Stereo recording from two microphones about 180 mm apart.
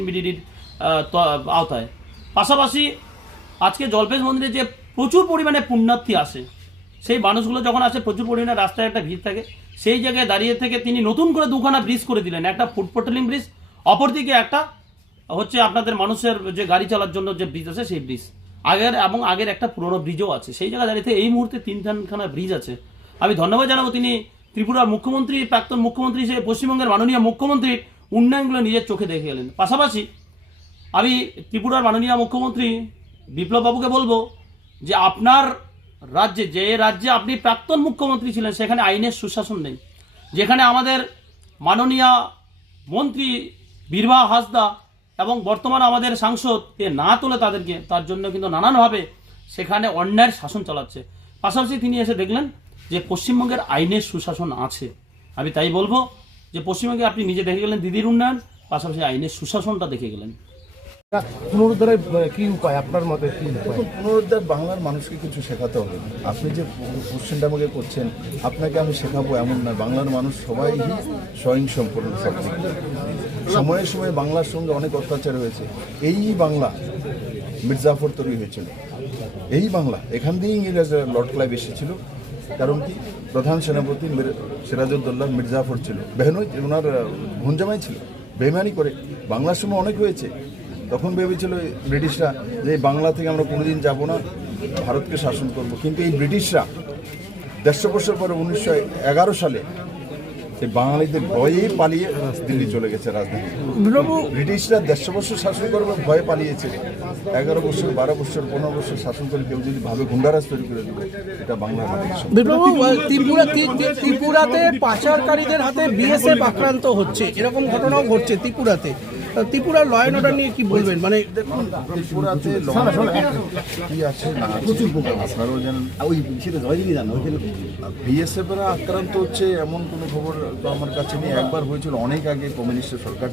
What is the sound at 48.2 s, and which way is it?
A man's voice, 5° right (ahead or behind).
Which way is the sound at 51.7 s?
10° right (ahead or behind).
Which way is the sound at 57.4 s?
10° right (ahead or behind).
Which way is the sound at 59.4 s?
15° right (ahead or behind).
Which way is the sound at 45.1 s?
5° right (ahead or behind).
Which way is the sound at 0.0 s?
10° right (ahead or behind).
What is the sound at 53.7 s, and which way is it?
Speech, 10° right (ahead or behind).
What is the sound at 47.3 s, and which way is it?
Speech, 15° right (ahead or behind).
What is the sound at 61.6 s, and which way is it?
A man's voice, centre (ahead or behind).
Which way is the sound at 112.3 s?
25° right (ahead or behind).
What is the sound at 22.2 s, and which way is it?
A man's voice, 5° right (ahead or behind).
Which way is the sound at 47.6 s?
35° right (ahead or behind).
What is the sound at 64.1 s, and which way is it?
Speech, 20° right (ahead or behind).